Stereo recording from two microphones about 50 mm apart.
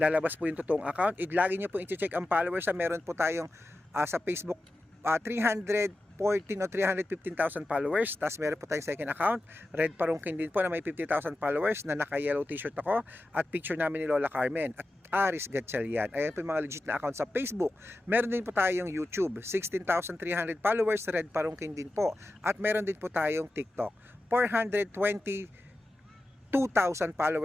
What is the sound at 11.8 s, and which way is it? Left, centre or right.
Speech, right.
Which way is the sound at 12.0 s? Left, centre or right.
Right.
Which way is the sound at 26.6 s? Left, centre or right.
Right.